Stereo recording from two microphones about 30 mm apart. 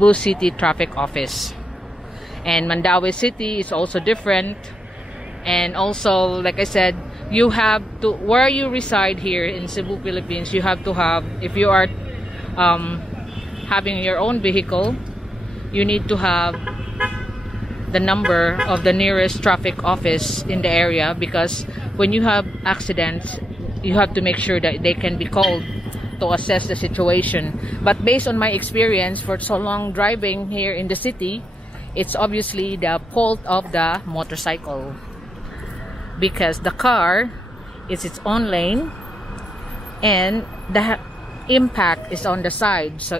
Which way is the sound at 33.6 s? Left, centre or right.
Left.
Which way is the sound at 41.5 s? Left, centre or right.
Left.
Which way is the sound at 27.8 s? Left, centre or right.
Left.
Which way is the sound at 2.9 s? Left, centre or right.
Left.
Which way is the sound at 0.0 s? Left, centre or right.
Left.